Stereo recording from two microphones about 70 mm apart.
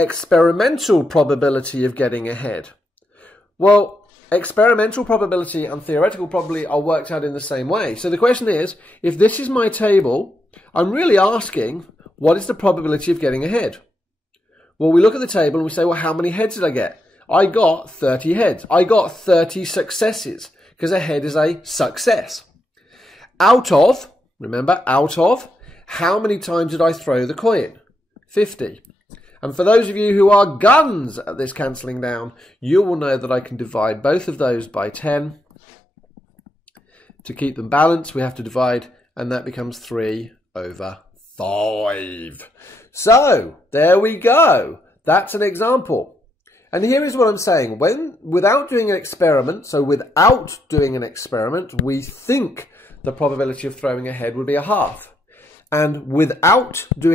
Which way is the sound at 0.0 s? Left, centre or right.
Centre.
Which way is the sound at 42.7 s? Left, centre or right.
Left.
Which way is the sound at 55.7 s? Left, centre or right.
Left.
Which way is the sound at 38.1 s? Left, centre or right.
Centre.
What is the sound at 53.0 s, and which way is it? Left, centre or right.
Speech, left.